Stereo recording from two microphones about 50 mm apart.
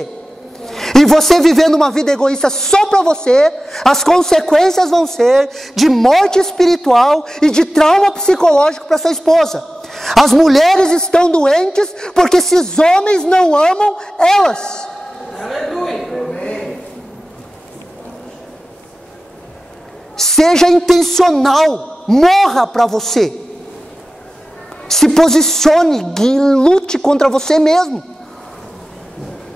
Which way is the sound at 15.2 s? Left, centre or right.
Centre.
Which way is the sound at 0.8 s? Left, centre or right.
Centre.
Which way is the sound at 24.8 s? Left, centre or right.
Centre.